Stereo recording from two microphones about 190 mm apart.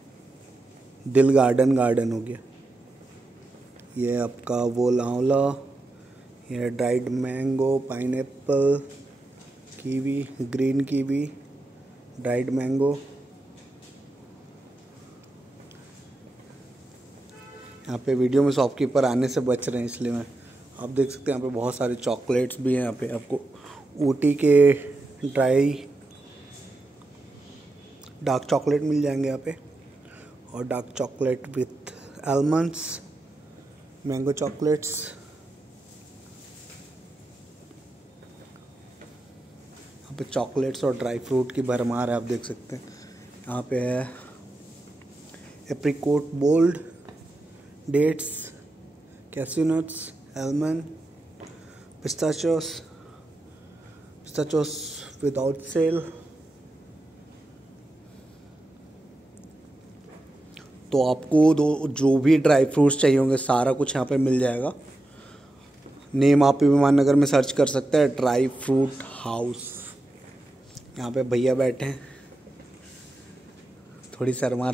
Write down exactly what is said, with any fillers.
दिल garden garden हो गया। ये आपका वो आंवला, ये dried mango, pineapple, kiwi, green kiwi, dried mango. यहाँ पे वीडियो में शॉपकीपर आने से बच रहे हैं इसलिए मैं, आप देख सकते हैं यहाँ पे बहुत सारे चॉकलेट्स भी हैं। यहाँ पे आपको ऊटी के ड्राई डार्क चॉकलेट मिल जाएंगे यहाँ पे, और dark chocolate with almonds, mango chocolates. यहाँ पे चॉकलेट्स और ड्राई फ्रूट की भरमार है, आप देख सकते हैं। यहाँ पे है apricot bold, dates, cashew nuts, almond, पिस्ताचियोस, पिस्ताचियोस without cell. तो आपको दो जो भी ड्राई फ्रूट्स चाहिए होंगे सारा कुछ यहाँ पे मिल जाएगा। नेम आप विमान नगर में सर्च कर सकते हैं, ड्राई फ्रूट हाउस। यहाँ पे भैया बैठे हैं, थोड़ी शर्मा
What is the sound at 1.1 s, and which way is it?
Speech, 5° right (ahead or behind).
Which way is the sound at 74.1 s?
5° left (ahead or behind).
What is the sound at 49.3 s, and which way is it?
Speech, 10° right (ahead or behind).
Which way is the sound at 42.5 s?
15° left (ahead or behind).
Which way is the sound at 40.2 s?
5° left (ahead or behind).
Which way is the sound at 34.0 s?
15° right (ahead or behind).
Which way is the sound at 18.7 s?
Centre (ahead or behind).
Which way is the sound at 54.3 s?
Centre (ahead or behind).